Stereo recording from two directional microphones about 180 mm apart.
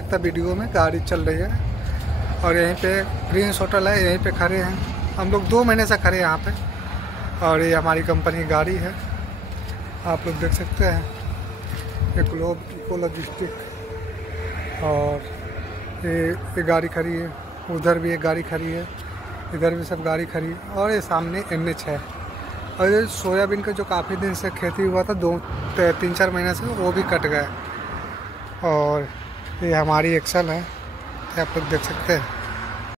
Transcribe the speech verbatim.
Video में गाड़ी चल रही है और यहीं पे प्रिंस होटल है, यहीं पे खड़े हैं हम लोग, दो महीने से खड़े हैं यहाँ पे। और ये हमारी कंपनी की गाड़ी है, आप लोग देख सकते हैं, ये ग्लोब इको लॉजिस्टिक। और ये ये गाड़ी खड़ी है, उधर भी एक गाड़ी खड़ी है, इधर भी सब गाड़ी खड़ी है। और ये सामने एन एच है। और ये सोयाबीन का जो काफ़ी दिन से खेती हुआ था, दो तीन चार महीने से, वो भी कट गया। और ये हमारी एक्सल है, आप लोग देख सकते हैं।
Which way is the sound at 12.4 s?
20° right (ahead or behind).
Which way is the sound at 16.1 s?
5° left (ahead or behind).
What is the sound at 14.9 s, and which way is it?
Speech, 15° right (ahead or behind).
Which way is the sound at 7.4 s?
Centre (ahead or behind).